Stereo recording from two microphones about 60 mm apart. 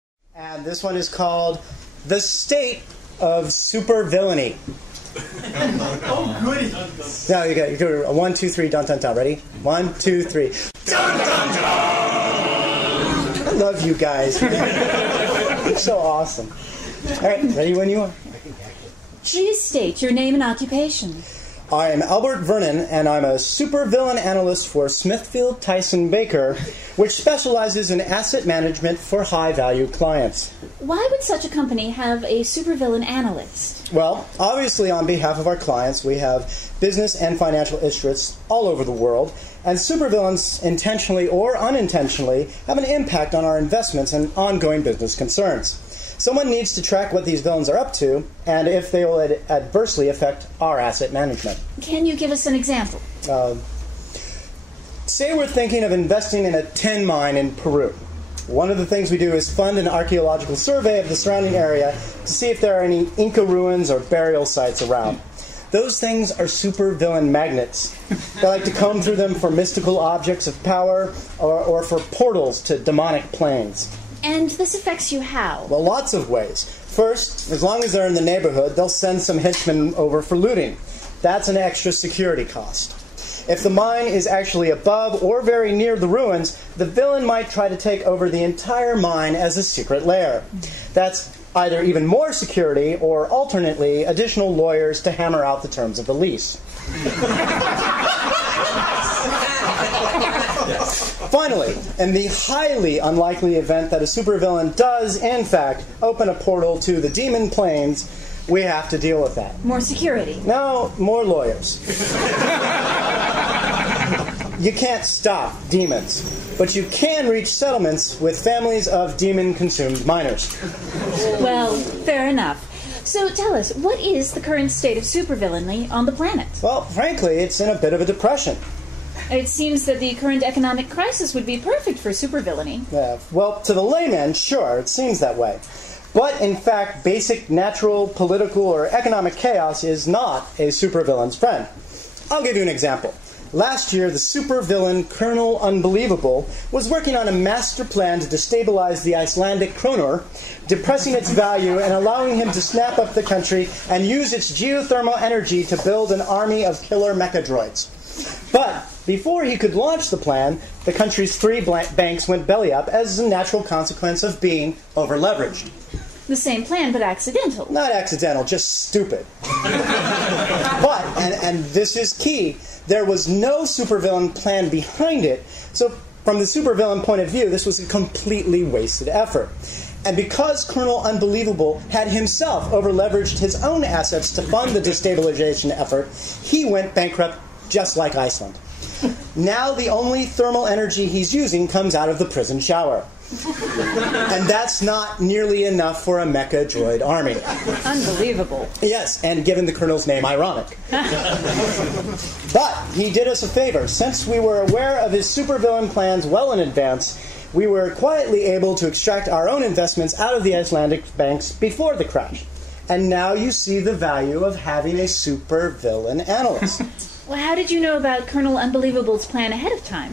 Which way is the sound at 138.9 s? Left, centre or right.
Left.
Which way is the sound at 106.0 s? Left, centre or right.
Left.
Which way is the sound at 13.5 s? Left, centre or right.
Left.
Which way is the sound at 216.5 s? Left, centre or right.
Centre.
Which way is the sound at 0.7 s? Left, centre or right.
Left.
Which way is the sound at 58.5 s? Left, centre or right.
Left.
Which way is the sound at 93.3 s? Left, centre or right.
Left.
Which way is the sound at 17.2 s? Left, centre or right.
Left.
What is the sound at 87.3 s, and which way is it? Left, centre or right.
Speech, left.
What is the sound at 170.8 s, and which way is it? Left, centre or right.
Speech, left.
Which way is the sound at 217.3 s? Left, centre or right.
Right.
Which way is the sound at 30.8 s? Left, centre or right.
Right.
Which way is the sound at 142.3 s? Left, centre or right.
Left.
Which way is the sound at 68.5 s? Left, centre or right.
Left.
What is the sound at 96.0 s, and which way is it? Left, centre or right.
Speech, left.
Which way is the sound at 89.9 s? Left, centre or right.
Left.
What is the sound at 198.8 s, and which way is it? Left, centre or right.
Speech, left.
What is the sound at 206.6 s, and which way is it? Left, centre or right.
Speech, left.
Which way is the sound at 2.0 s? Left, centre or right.
Left.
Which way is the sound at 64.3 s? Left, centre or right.
Left.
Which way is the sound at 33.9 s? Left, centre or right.
Left.